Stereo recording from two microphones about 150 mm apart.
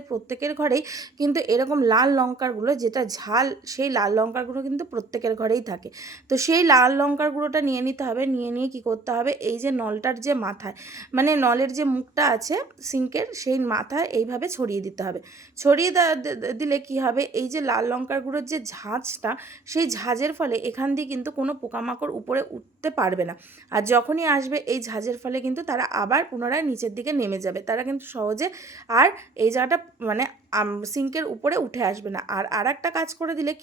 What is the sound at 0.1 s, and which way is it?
A woman's voice, 20° right (ahead or behind).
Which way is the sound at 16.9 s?
20° right (ahead or behind).